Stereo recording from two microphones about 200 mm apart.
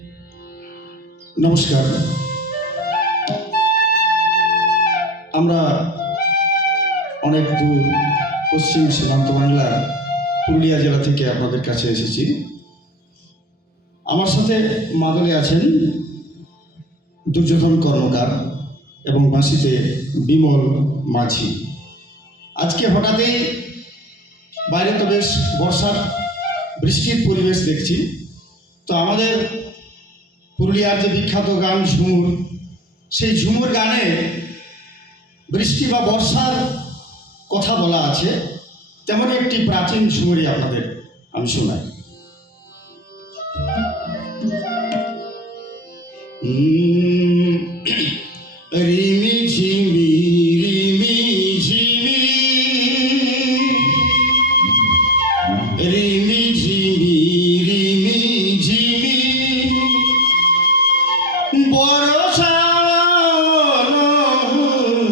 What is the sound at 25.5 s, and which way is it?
A man's voice, 50° left (ahead or behind).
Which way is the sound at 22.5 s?
50° left (ahead or behind).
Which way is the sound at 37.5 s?
50° left (ahead or behind).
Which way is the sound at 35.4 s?
50° left (ahead or behind).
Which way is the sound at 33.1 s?
50° left (ahead or behind).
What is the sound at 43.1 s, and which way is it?
Music, 50° left (ahead or behind).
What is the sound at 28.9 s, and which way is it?
A man's voice, 50° left (ahead or behind).